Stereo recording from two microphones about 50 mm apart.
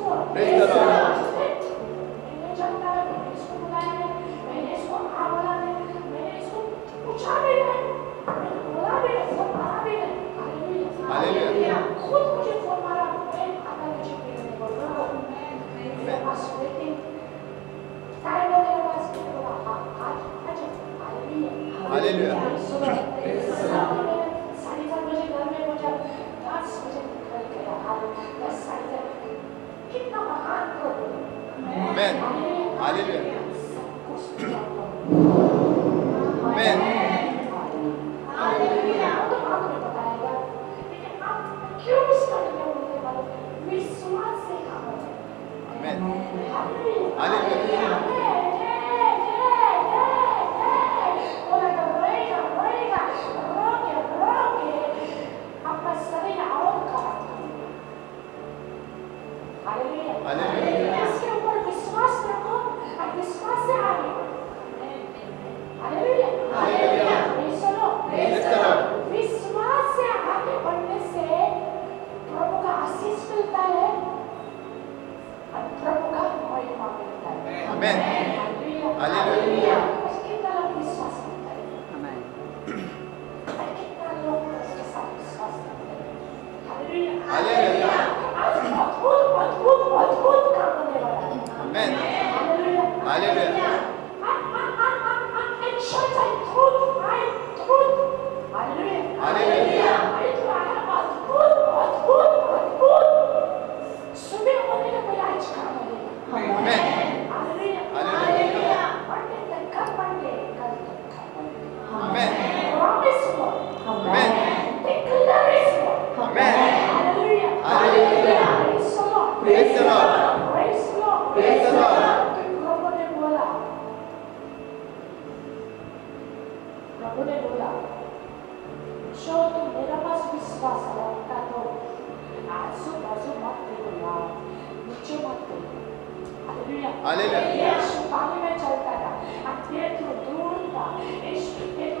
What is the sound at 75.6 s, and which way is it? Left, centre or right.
Bow-wow, right.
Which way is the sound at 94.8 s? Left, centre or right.
Right.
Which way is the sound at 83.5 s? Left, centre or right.
Right.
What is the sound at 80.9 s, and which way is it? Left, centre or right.
Music, centre.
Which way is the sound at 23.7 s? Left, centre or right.
Right.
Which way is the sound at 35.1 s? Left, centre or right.
Right.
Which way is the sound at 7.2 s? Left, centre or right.
Right.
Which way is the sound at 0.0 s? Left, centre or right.
Right.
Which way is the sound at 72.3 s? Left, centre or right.
Right.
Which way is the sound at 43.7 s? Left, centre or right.
Right.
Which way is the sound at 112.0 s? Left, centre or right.
Right.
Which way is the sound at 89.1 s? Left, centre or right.
Right.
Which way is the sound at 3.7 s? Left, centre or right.
Right.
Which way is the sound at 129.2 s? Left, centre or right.
Right.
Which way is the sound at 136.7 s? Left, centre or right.
Right.